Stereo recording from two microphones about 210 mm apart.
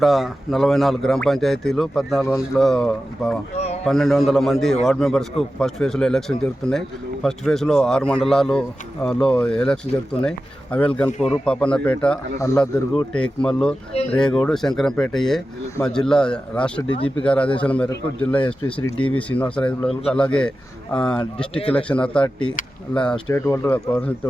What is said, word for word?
నలభై నాలుగు గ్రామ పంచాయతీలు పద్నాలుగు వందల పన్నెండు వందల మంది వార్డు మెంబర్స్కు ఫస్ట్ ఫేజ్లో ఎలక్షన్ జరుగుతున్నాయి. ఫస్ట్ ఫేజ్లో ఆరు మండలాలలో ఎలక్షన్ జరుగుతున్నాయి. అవేల్ గన్పూరు, పాపన్నపేట, అల్లాదుర్గు, టేక్మల్లు, రేగోడు, శంకరంపేటయే. మా జిల్లా రాష్ట్ర డీజీపీ గారి ఆదేశాల మేరకు జిల్లా ఎస్పీ శ్రీ డివి శ్రీనివాసరావు అలాగే district election authority state holder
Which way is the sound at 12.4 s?
15° left (ahead or behind).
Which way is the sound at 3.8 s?
Centre (ahead or behind).